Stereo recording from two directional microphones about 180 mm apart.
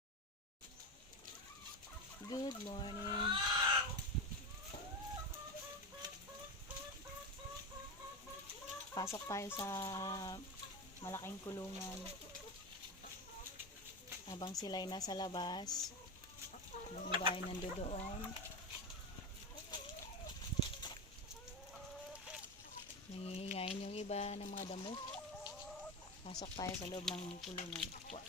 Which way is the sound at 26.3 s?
25° left (ahead or behind).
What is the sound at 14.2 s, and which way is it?
Speech, 20° left (ahead or behind).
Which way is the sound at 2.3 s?
20° left (ahead or behind).